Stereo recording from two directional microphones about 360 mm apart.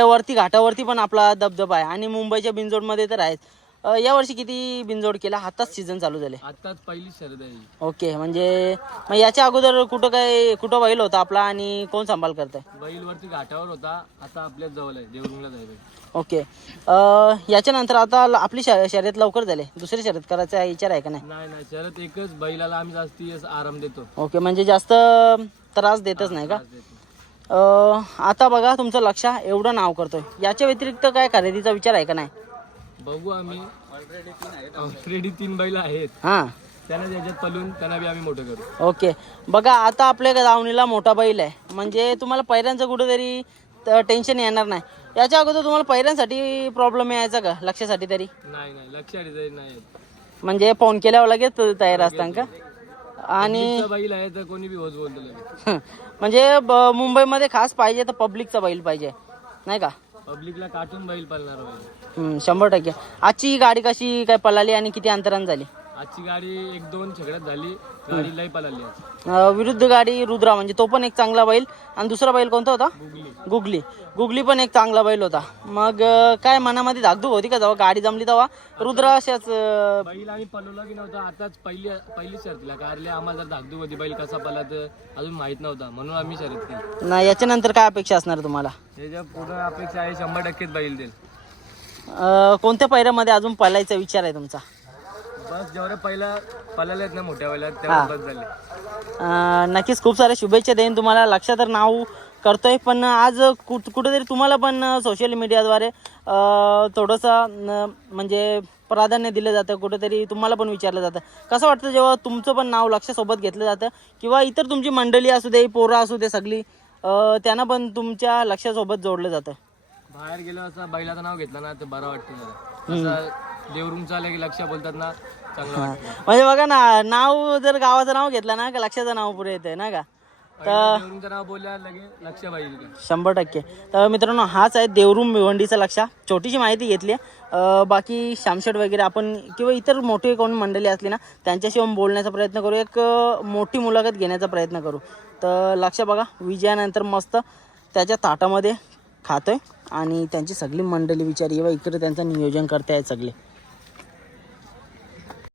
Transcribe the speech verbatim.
वरती घाटावरती पण आपला धबधबा आहे आणि मुंबईच्या बिनजोडमध्ये तर आहेच. यावर्षी किती बिनजोड केला? आताच सीझन चालू झाले, आताच पहिली शर्यत आहे. ओके, म्हणजे मग याच्या अगोदर कुठं काय कुठं बैल होता आपला आणि कोण सांभाळ करताय? बैल वरती घाटावर होता, आता आपल्या जवळ आहे, देवरुंगला जायचं. ओके, याच्यानंतर आता आपली शर्यत लवकर झाली, दुसरी शर्यत करायचा विचार आहे का नाही? नाही नाही, शर्यत एकच, बैलाला आम्ही जास्ती आराम देतो. ओके, म्हणजे जास्त त्रास देतच नाही का? आता बघा तुमचं लक्ष एवढं नाव करतोय, याच्या व्यतिरिक्त काय खरेदीचा विचार आहे का नाही? बघू, आम्ही ऑलरेडी तीन बैल आहेत, हा, त्यांना त्याच्यात पलून त्यांना बी आम्ही मोठं करू. ओके, बघा आता आपल्या दावणीला मोठा बैल आहे, म्हणजे तुम्हाला पैऱ्यांचं कुठेतरी टेन्शन येणार नाही. याच्या अगोदर तुम्हाला पैऱ्यांसाठी प्रॉब्लेम यायचा का लक्षासाठी? तरी नाही नाही, लक्षासाठी नाही, म्हणजे फोन केल्यावर लगेच तयार असतात का? आणि बैल आहे तर कोणी बी होच बोलतो, म्हणजे मुंबईमध्ये खास पाहिजे तर पब्लिकचा बैल पाहिजे नाही का? पब्लिकला काटून बैल पळणार शंभर टक्के. आजची गाडी कशी काय पळाली आणि किती अंतराने झाली? आजची गाडी एक दोन छकड्यात झाली, गाडी लई पळाली. विरुद्ध गाडी रुद्रा, म्हणजे तो पण एक चांगला बैल. आणि दुसरा बैल कोणता होता? गुगली. गुगली पण एक चांगला बैल होता. मग काय मनामध्ये धाकधूक होती का जेव्हा गाडी जमली तेव्हा? रुद्रा अशाच बैल आम्ही पळवला की नव्हता, आताच पहिली पहिली शर्यतीला कारले आम्हाला जर धाकधूक होती, बैल कसा पळात अजून माहित नव्हता, म्हणून आम्ही शर्यत केली. नाही, याच्यानंतर काय अपेक्षा असणार तुम्हाला? याच्या पुढे अपेक्षा आहे शंभर टक्केच बैल देईल. कोणत्या पैऱ्यामध्ये अजून पळायचा विचार आहे तुमचा? बस जेवढे पहिला पळाले ना मोठ्या वयात तेव्हा बस झाले. नक्कीच खूप साऱ्या शुभेच्छा देईन तुम्हाला. लक्षात तर नाव करतोय, पण आज कुठ कुठेतरी तुम्हाला पण सोशल मीडियाद्वारे थोडंसं म्हणजे प्राधान्य दिलं जातं, कुठेतरी तुम्हाला पण विचारलं जातं. कसं वाटतं जेव्हा तुमचं पण नाव लक्षासोबत घेतलं जातं, किंवा इतर तुमची मंडळी असू दे, पोरं असू दे, सगळी त्यांना पण तुमच्या लक्षासोबत जोडलं जातं? बाहेर गेलो असं बैलाचं नाव घेतलं ना तर बरं वाटतं. देवरुंगचं आलं की लक्ष बोलतात ना, चांगलं वाटतं. म्हणजे बघा ना, नाव जर गावाचं नाव घेतलं ना का लक्षाचं नाव पुढे येतंय ना का? तर नाव बोलल्या लगे लक्ष पाहिजे शंभर टक्के. तर मित्रांनो, हाच आहे देवरुंग भिवंडीचा लक्ष. छोटीशी माहिती घेतली. बाकी शामशेट वगैरे आपण किंवा इतर मोठे कोण मंडळी असली ना त्यांच्याशी बोलण्याचा प्रयत्न करू, एक मोठी मुलाखत घेण्याचा प्रयत्न करू. तर लक्ष बघा, विजयानंतर मस्त त्याच्या ताटामध्ये खातोय आणि त्यांची सगळी मंडळी विचारी व इकडे त्यांचं नियोजन करतायत सगळे.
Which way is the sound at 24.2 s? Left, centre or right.
Centre.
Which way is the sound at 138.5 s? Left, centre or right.
Centre.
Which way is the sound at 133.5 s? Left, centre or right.
Centre.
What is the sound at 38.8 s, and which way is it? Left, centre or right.
Speech, centre.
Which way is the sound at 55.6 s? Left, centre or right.
Centre.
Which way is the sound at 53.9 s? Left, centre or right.
Centre.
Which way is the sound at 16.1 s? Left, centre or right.
Centre.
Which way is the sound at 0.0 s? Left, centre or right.
Centre.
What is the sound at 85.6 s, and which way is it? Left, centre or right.
A man's voice, left.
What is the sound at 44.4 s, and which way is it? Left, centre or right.
A man's voice, centre.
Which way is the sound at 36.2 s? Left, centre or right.
Centre.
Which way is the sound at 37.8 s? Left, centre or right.
Left.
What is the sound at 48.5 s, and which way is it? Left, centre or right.
Speech, centre.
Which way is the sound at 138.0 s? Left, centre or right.
Centre.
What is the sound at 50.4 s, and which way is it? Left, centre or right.
A man's voice, centre.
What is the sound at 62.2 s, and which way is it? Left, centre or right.
A man's voice, centre.